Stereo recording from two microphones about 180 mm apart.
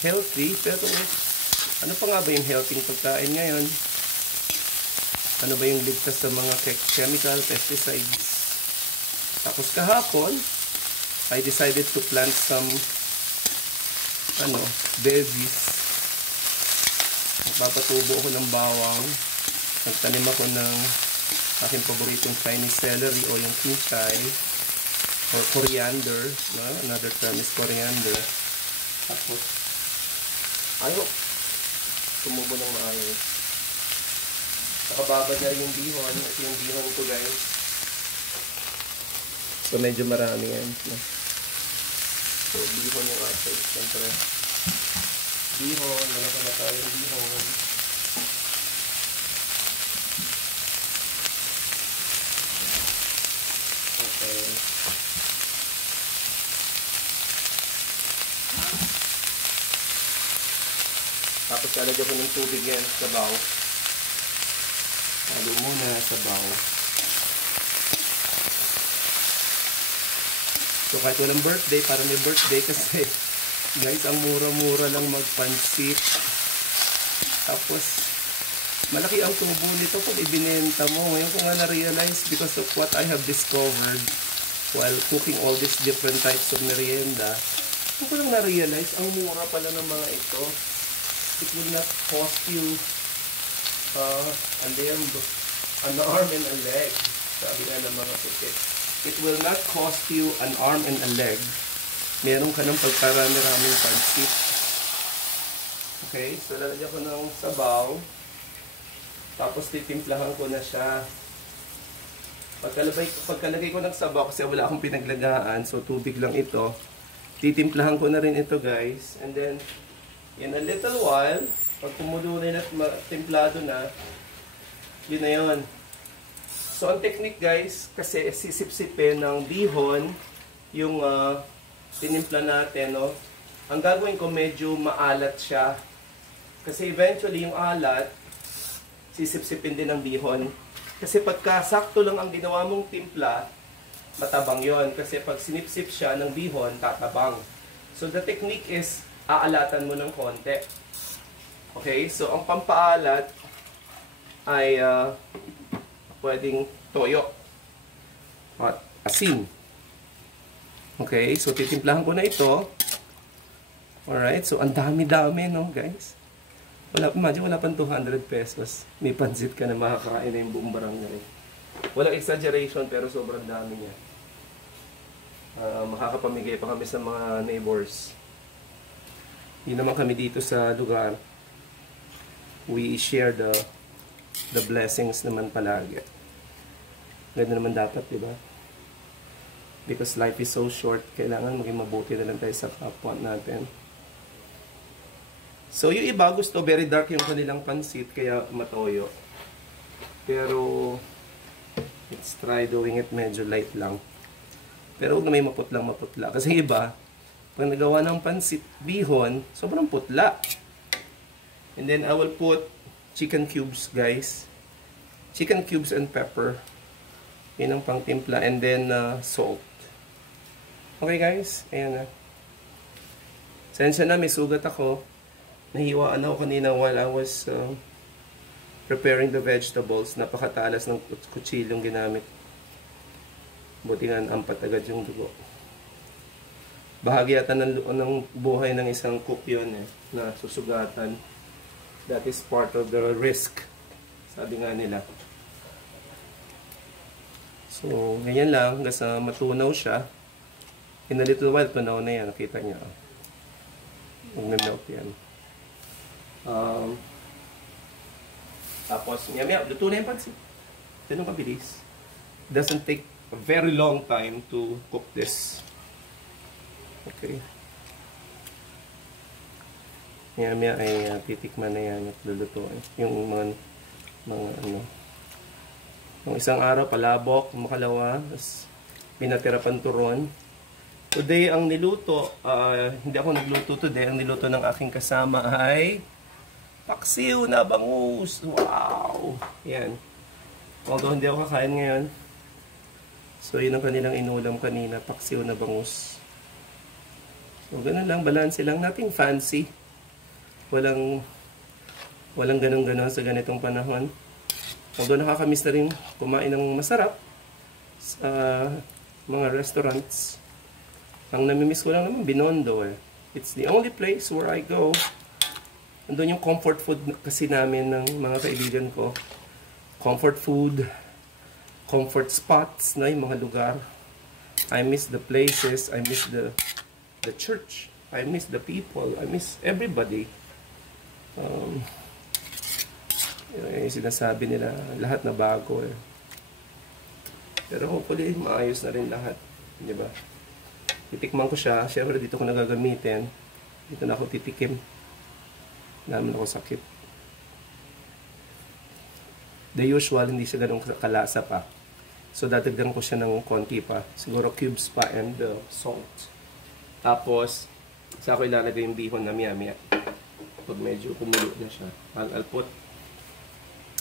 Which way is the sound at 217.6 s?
55° right (ahead or behind).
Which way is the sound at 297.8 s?
55° right (ahead or behind).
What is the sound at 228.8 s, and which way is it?
Speech, 55° right (ahead or behind).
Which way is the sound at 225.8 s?
45° right (ahead or behind).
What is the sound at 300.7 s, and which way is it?
Speech, 60° right (ahead or behind).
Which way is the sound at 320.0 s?
55° right (ahead or behind).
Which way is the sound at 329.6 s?
45° right (ahead or behind).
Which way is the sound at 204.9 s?
65° right (ahead or behind).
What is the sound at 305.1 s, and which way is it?
Speech, 60° right (ahead or behind).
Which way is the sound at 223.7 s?
55° right (ahead or behind).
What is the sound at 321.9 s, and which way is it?
Speech, 55° right (ahead or behind).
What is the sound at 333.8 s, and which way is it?
Speech, 55° right (ahead or behind).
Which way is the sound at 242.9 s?
55° right (ahead or behind).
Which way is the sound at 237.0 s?
60° right (ahead or behind).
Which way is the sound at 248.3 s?
60° right (ahead or behind).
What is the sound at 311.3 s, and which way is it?
Speech, 55° right (ahead or behind).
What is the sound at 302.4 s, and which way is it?
Speech, 55° right (ahead or behind).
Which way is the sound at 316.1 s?
55° right (ahead or behind).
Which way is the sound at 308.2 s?
60° right (ahead or behind).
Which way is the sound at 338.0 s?
60° right (ahead or behind).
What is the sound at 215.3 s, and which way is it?
Speech, 60° right (ahead or behind).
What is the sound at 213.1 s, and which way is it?
Speech, 55° right (ahead or behind).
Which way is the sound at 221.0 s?
55° right (ahead or behind).